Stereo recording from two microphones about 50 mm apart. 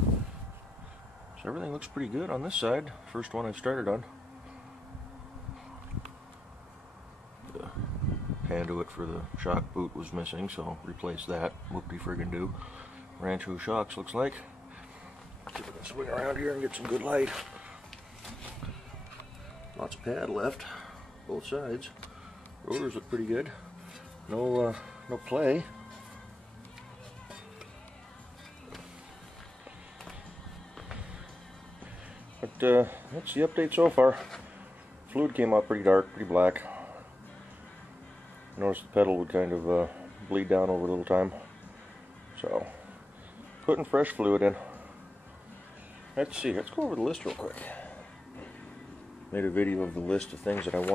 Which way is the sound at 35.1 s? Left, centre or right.
Right.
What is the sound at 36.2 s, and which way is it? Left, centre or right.
Speech, right.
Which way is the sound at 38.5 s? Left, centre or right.
Right.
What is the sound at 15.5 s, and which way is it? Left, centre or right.
Vehicle, centre.